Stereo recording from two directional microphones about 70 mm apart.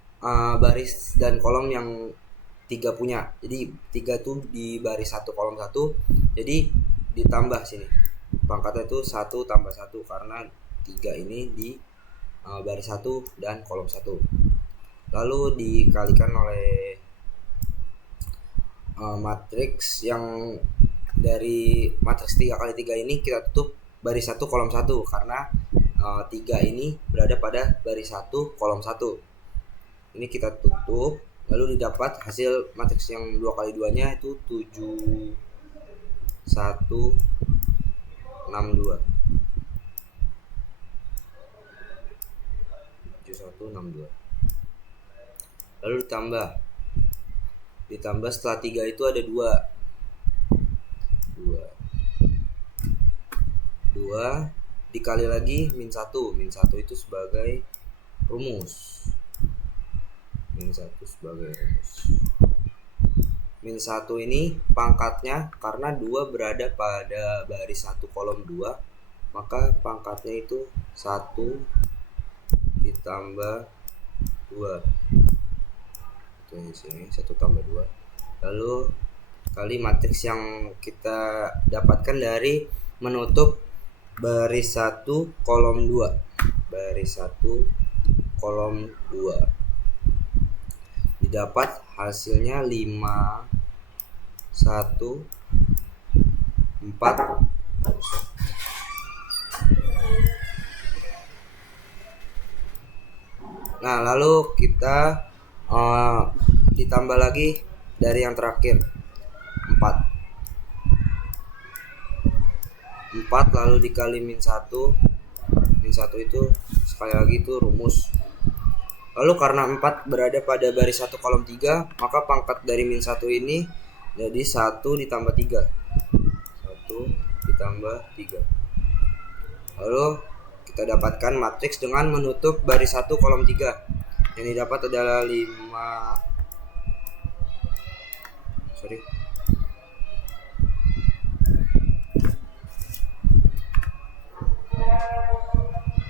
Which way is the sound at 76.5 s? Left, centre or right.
Centre.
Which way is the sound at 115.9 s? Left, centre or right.
Centre.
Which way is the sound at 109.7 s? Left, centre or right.
Centre.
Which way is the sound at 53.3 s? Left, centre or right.
Left.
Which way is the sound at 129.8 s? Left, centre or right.
Centre.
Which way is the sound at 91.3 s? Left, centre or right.
Centre.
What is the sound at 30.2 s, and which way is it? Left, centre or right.
Speech, centre.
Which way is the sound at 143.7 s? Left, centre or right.
Left.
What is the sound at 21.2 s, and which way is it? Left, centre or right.
Speech, centre.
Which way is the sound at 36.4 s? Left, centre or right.
Centre.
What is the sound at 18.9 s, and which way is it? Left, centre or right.
Speech, centre.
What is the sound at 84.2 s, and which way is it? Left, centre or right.
Speech, centre.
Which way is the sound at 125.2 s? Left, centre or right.
Centre.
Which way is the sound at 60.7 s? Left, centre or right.
Centre.